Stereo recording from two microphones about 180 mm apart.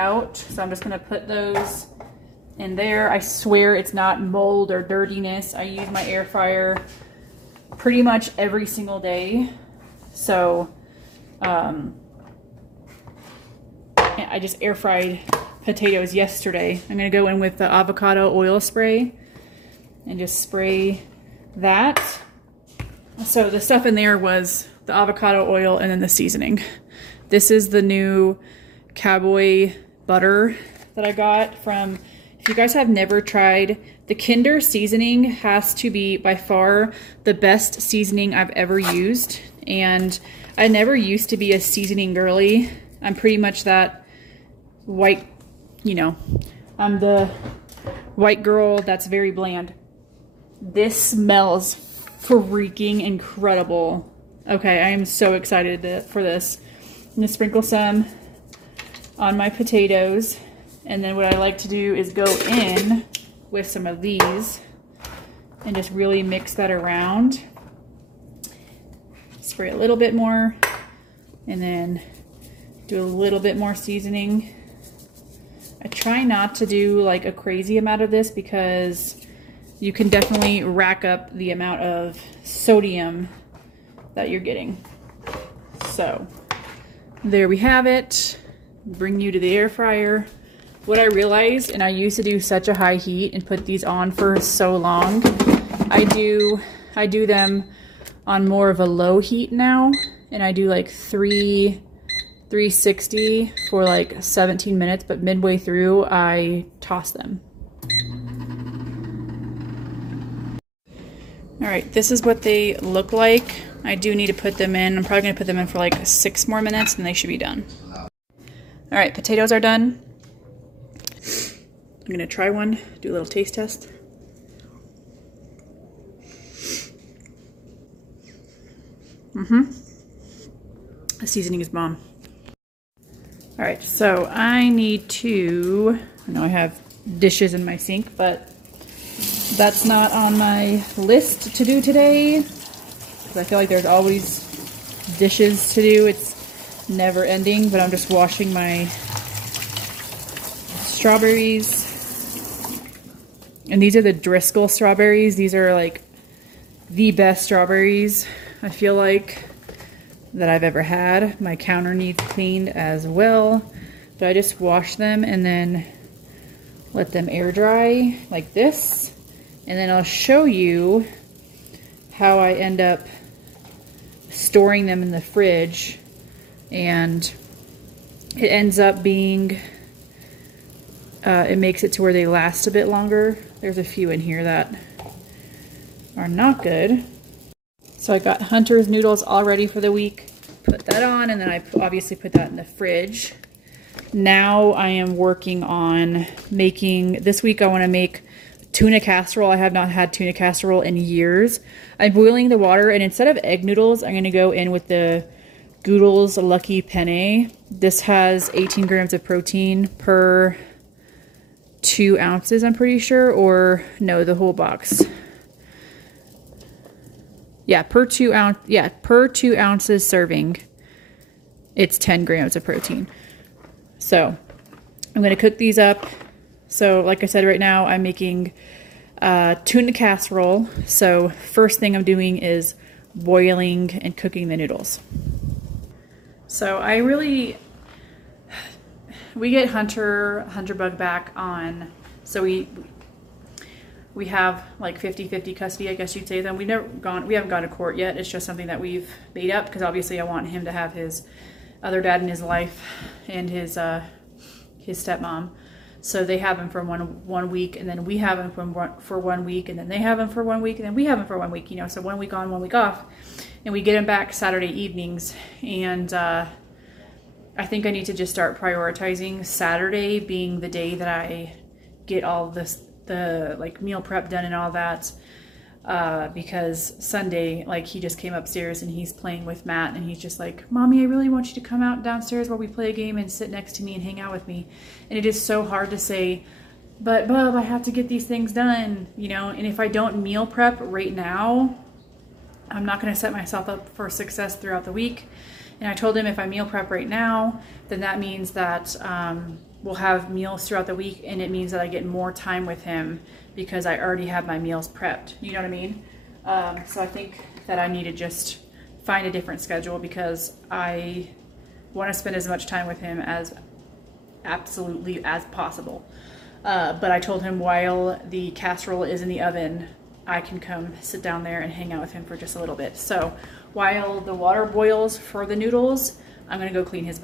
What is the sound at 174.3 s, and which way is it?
Speech, 60° right (ahead or behind).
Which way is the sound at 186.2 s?
65° right (ahead or behind).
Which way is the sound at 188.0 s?
30° right (ahead or behind).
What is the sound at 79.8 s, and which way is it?
Speech, 55° right (ahead or behind).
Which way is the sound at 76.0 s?
50° right (ahead or behind).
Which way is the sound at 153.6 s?
60° right (ahead or behind).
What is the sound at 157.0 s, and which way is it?
Speech, 65° right (ahead or behind).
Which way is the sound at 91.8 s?
20° right (ahead or behind).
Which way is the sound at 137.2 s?
65° right (ahead or behind).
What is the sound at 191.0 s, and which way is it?
A woman's voice, 60° right (ahead or behind).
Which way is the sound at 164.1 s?
65° right (ahead or behind).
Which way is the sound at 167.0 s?
60° right (ahead or behind).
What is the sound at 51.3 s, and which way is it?
A woman's voice, 25° right (ahead or behind).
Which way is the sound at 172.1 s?
55° right (ahead or behind).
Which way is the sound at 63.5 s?
50° right (ahead or behind).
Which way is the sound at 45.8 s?
60° right (ahead or behind).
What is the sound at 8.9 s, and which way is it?
Speech, 30° right (ahead or behind).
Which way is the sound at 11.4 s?
30° right (ahead or behind).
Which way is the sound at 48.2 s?
65° right (ahead or behind).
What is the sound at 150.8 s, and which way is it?
Speech, 55° right (ahead or behind).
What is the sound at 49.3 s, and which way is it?
Speech, 25° right (ahead or behind).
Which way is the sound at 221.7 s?
55° right (ahead or behind).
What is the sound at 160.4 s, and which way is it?
A woman's voice, 50° right (ahead or behind).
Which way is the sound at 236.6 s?
5° right (ahead or behind).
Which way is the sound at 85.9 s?
40° right (ahead or behind).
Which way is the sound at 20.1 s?
35° right (ahead or behind).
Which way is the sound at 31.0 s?
50° right (ahead or behind).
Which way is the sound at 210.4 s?
55° right (ahead or behind).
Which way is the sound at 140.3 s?
55° right (ahead or behind).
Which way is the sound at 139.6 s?
55° right (ahead or behind).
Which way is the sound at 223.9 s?
40° right (ahead or behind).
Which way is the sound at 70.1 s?
40° right (ahead or behind).